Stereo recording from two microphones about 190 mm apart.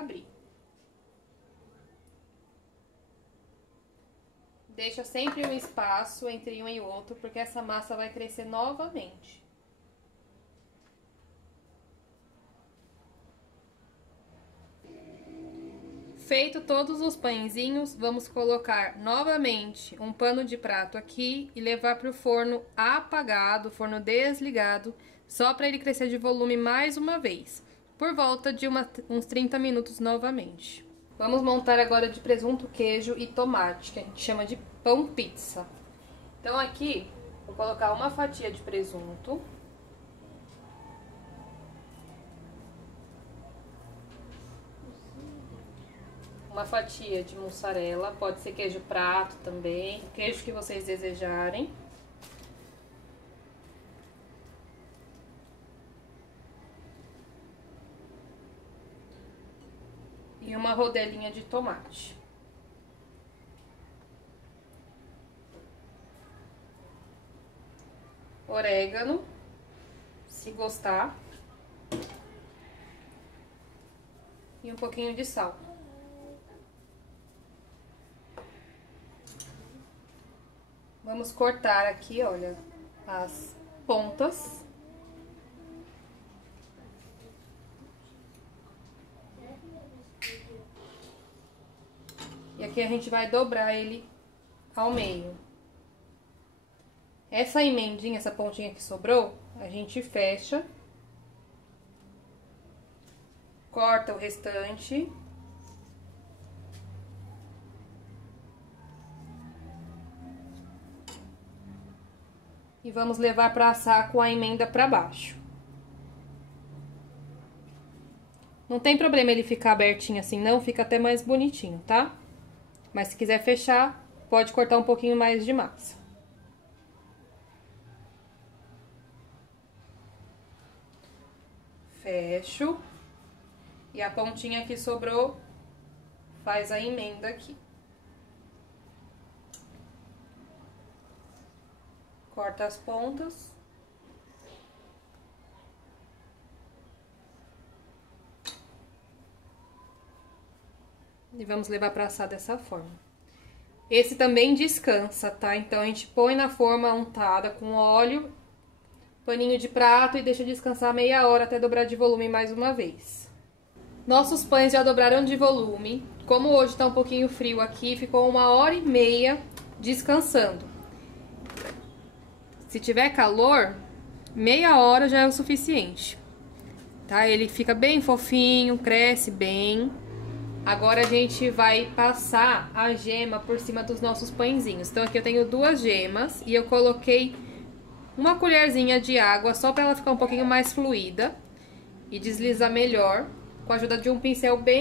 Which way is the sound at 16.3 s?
65° left (ahead or behind).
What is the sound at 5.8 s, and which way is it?
Speech, 45° left (ahead or behind).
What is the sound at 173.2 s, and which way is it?
A woman's voice, 65° left (ahead or behind).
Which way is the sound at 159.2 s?
50° left (ahead or behind).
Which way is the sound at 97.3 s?
45° left (ahead or behind).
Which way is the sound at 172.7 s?
60° left (ahead or behind).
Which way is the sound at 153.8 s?
55° left (ahead or behind).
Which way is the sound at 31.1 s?
55° left (ahead or behind).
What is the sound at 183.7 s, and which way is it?
A woman's voice, 60° left (ahead or behind).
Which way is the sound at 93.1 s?
35° left (ahead or behind).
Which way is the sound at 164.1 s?
60° left (ahead or behind).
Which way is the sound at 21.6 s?
65° left (ahead or behind).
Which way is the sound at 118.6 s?
40° left (ahead or behind).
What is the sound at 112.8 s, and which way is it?
A woman's voice, 40° left (ahead or behind).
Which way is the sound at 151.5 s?
55° left (ahead or behind).